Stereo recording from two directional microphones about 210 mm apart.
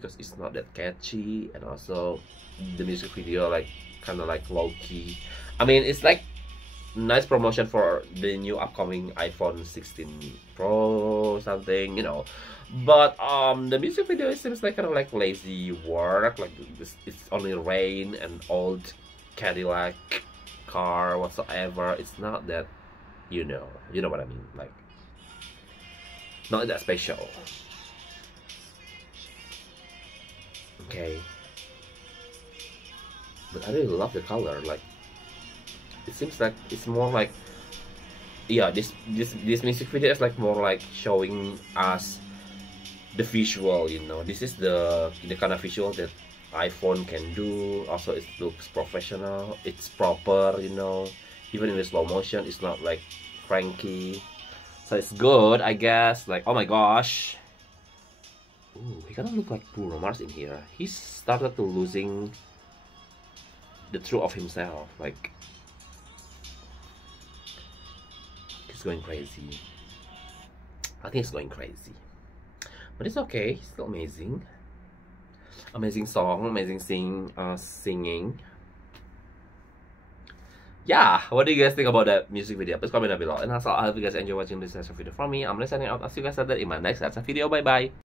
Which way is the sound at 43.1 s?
5° left (ahead or behind).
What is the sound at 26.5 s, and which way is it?
Speech, 5° left (ahead or behind).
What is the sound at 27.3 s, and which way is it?
Speech, 30° right (ahead or behind).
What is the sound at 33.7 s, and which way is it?
Speech, 5° left (ahead or behind).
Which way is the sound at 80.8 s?
5° left (ahead or behind).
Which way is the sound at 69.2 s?
30° right (ahead or behind).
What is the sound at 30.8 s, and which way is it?
Speech, 5° left (ahead or behind).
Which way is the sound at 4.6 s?
35° right (ahead or behind).